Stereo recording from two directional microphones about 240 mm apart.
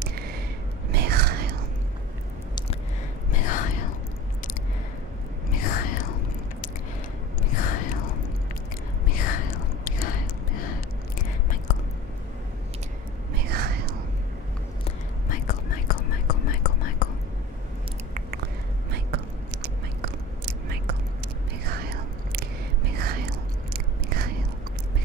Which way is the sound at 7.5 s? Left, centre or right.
Left.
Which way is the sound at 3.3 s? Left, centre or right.
Left.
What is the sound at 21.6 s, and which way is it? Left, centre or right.
Whispering, right.